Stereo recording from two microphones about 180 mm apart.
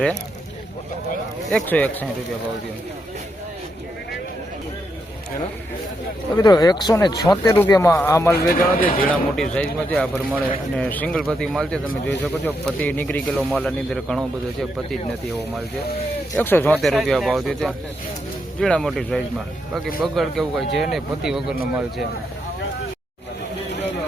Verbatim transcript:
એકસો એકસાઠ રૂપિયા ભાવ થયો મિત્રો. એકસો ને છોતેર રૂપિયામાં આ માલ વેચાણો છે. ઝીણા મોટી સાઈઝમાં છે આ પ્રમાણે. અને સિંગલ પતિ માલ છે. તમે જોઈ શકો છો પતિ નીકળી ગયેલો માલ આની અંદર ઘણો બધો છે. પતિ જ નથી એવો માલ છે. એકસો છોતેર રૂપિયા ભાવ થયો છે ઝીણા મોટી સાઈઝમાં. બાકી બગડ કેવું કાંઈ છે નહીં, પતિ વગરનો માલ છે.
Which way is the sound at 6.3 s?
20° left (ahead or behind).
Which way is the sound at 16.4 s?
10° left (ahead or behind).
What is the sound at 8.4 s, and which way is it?
Speech, 55° left (ahead or behind).